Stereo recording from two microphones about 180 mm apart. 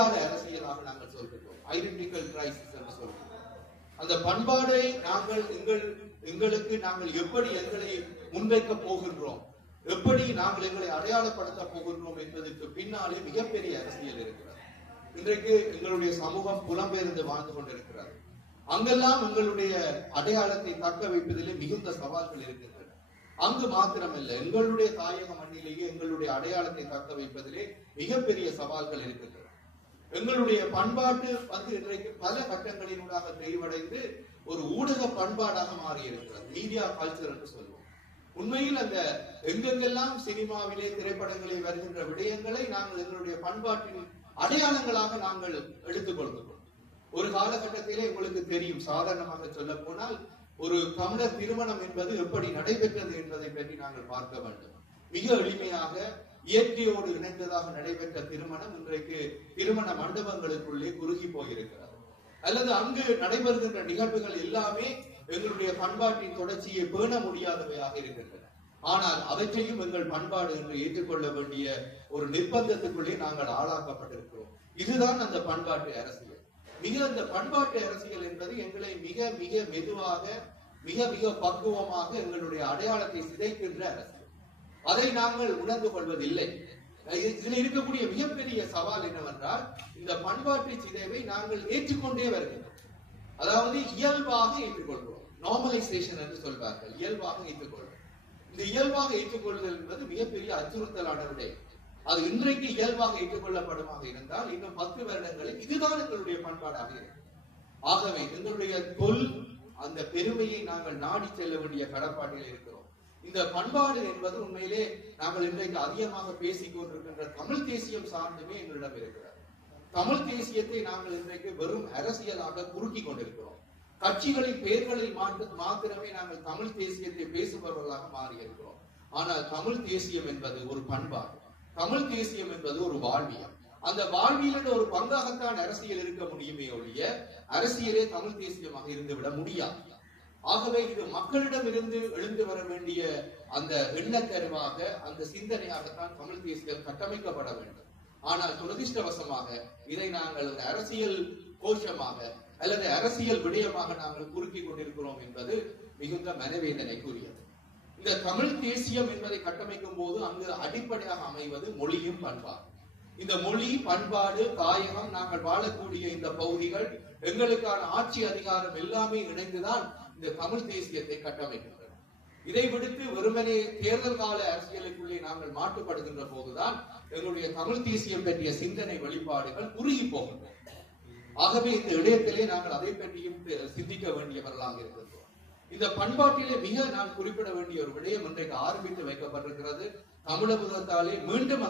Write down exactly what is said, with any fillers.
அரசியலாக நாங்கள் சொல்கிறோம், ஐடென்டிக்கல் கிரைசிஸ் என்று சொல்கிறோம். அந்த பண்பாடை நாங்கள் எங்கள் எங்களுக்கு நாங்கள் எப்படி எங்களை முன்வைக்க போகின்றோம், எப்படி நாங்கள் எங்களை அடையாளப்படுத்த போகின்றோம் என்பதற்கு பின்னாலே மிகப்பெரிய அரசியல் இருக்கிறது. இன்றைக்கு எங்களுடைய சமூகம் புலம்பெயர்ந்து வாழ்ந்து கொண்டிருக்கிறது. அங்கெல்லாம் எங்களுடைய அடையாளத்தை தக்க வைப்பதிலே மிகுந்த சவால்கள் இருக்கின்றன. அங்கு மாத்திரமல்ல, எங்களுடைய தாயக மண்ணிலேயே எங்களுடைய அடையாளத்தை தக்க வைப்பதிலே மிகப்பெரிய சவால்கள் இருக்கின்றன. எங்களுடைய பண்பாட்டு வந்து இன்றைக்கு பல கட்டங்களினூடாக தெளிவடைந்து ஒரு ஊடக பண்பாடாக மாறி இருக்கிறது, மீடியா கல்ச்சர் என்று சொல்லுவோம். உண்மையில் அந்த எங்கெங்கெல்லாம் சினிமாவிலே திரைப்படங்களில் வருகின்ற விடயங்களை நாங்கள் எங்களுடைய பண்பாட்டின் அடையாளங்களாக நாங்கள் எடுத்துக் கொள்கிறோம். ஒரு காலகட்டத்திலே உங்களுக்கு தெரியும், சாதாரணமாக சொல்ல போனால் ஒரு தமிழர் திருமணம் என்பது எப்படி நடைபெற்றது என்பதை பற்றி நாங்கள் பார்க்க வேண்டும். மிக எளிமையாக இயற்கையோடு இணைந்ததாக நடைபெற்ற திருமணம் இன்றைக்கு திருமண மண்டபங்களுக்குள்ளே குறுகி போயிருக்கிறது. அல்லது அங்கு நடைபெறுகின்ற நிகழ்வுகள் எல்லாமே எங்களுடைய பண்பாட்டின் தொடர்ச்சியை பேண முடியாதவையாக இருக்கின்றன. ஆனால் அவற்றையும் எங்கள் பண்பாடு என்று ஏற்றுக்கொள்ள வேண்டிய ஒரு நிர்பந்தத்துக்குள்ளே நாங்கள் ஆளாக்கப்பட்டிருக்கிறோம். இதுதான் அந்த பண்பாட்டு அரசியல். மிக அந்த பண்பாட்டு அரசியல் என்பது எங்களை மிக மிக மெதுவாக மிக மிக பக்குவமாக எங்களுடைய அடையாளத்தை சிதைக்கின்ற அரசியல். அதை நாங்கள் உணர்ந்து கொள்வதில்லை. இதில் இருக்கக்கூடிய மிகப்பெரிய சவால் என்னவென்றால், இந்த பண்பாட்டு சிதைவை நாங்கள் ஏற்றுக்கொண்டே வருகிறோம். அதாவது இயல்பாக ஏற்றுக்கொள்கிறோம். நார்மலைசேஷன் என்று சொல்வார்கள். இயல்பாக ஏற்றுக்கொள்வோம். இந்த இயல்பாக ஏற்றுக்கொள்ளுதல் என்பது மிகப்பெரிய அச்சுறுத்தலான விடயம். அது இன்றைக்கு இயல்பாக ஏற்றுக்கொள்ளப்படுமாக இருந்தால் இன்னும் பத்து வருடங்களில் இதுதான் எங்களுடைய பண்பாடாக இருக்கும். ஆகவே எங்களுடைய தொல் அந்த பெருமையை நாங்கள் நாடி செல்ல வேண்டிய கடப்பாட்டில் இருக்கிறோம். இந்த பண்பாடு என்பது உண்மையிலே நாங்கள் இன்றைக்கு அதிகமாக பேசிக் கொண்டிருக்கின்ற தமிழ் தேசியம் சார்ந்துமே எங்களிடம் இருக்கிறது. தமிழ் தேசியத்தை நாங்கள் இன்றைக்கு வெறும் அரசியலாக குறுக்கி கொண்டிருக்கிறோம். கட்சிகளின் பெயர்களில் மாத்திரமே நாங்கள் தமிழ் தேசியத்தை பேசுபவர்களாக மாறி இருக்கிறோம். ஆனால் தமிழ் தேசியம் என்பது ஒரு பண்பாடு, தமிழ் தேசியம் என்பது ஒரு வாழ்வியம். அந்த வாழ்வியலின் ஒரு பங்காகத்தான் அரசியல் இருக்க முடியுமே ஒழிய அரசியலே தமிழ் தேசியமாக இருந்துவிட முடியாது. ஆகவே இது மக்களிடம் இருந்து எழுந்து வர வேண்டிய அந்த எண்ணக்கருவாக அந்த சிந்தனையாகத்தான் தமிழ் தேசியம் கட்டமைக்கப்பட வேண்டும். ஆனால் துரதிர்ஷ்டவசமாக இதை நாங்கள் ஒரு அரசியல் கோஷமாக அல்லது அரசியல் விடயமாக நாங்கள் குறுக்கிக் கொண்டிருக்கிறோம் என்பது மிகுந்த மனவேதனைக்குரியது. இந்த தமிழ் தேசியம் என்பதை கட்டமைக்கும் போது அங்கு அடிப்படையாக அமைவது மொழியும் பண்பாடு. இந்த மொழி பண்பாடு தாயகம் நாங்கள் வாழக்கூடிய இந்த பகுதிகள் எங்களுக்கான ஆட்சி அதிகாரம் எல்லாமே இணைந்துதான் இந்த தமிழ் தேசியத்தை கட்டமைக்கின்றன. இதை விடுத்து வெறுமனே தேர்தல் கால அரசியலுக்குள்ளே நாங்கள் மாட்டுப்படுகின்ற போதுதான் எங்களுடைய தமிழ் தேசியம் பற்றிய சிந்தனை வெளிப்பாடுகள் குறுகி போகின்றன. ஆகவே இந்த இடத்திலே நாங்கள் அதை பற்றியும் சிந்திக்க வேண்டியவர்களாக இருக்கின்றோம். இந்த பண்பாட்டிலே மிக நான் குறிப்பிட வேண்டிய ஒரு விடயம் இன்றைக்கு ஆரம்பித்து வைக்கப்பட்டிருக்கிறது. தமிழகத்தாலே மீண்டும்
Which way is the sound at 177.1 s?
30° left (ahead or behind).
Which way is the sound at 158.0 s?
30° left (ahead or behind).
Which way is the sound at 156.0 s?
30° left (ahead or behind).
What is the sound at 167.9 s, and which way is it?
A man's voice, 30° left (ahead or behind).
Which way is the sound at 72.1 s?
30° left (ahead or behind).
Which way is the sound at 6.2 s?
30° left (ahead or behind).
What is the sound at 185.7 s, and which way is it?
A man's voice, 30° left (ahead or behind).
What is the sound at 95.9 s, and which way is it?
A man's voice, 30° left (ahead or behind).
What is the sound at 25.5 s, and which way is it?
A man's voice, 30° left (ahead or behind).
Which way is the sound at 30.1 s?
30° left (ahead or behind).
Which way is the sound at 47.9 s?
30° left (ahead or behind).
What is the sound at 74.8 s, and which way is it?
Speech, 30° left (ahead or behind).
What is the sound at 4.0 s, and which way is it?
A man's voice, 30° left (ahead or behind).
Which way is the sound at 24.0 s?
30° left (ahead or behind).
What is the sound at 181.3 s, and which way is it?
A man's voice, 30° left (ahead or behind).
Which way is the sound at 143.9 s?
30° left (ahead or behind).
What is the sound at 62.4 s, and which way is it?
A man's voice, 30° left (ahead or behind).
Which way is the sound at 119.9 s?
30° left (ahead or behind).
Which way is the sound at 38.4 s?
30° left (ahead or behind).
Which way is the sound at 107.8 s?
30° left (ahead or behind).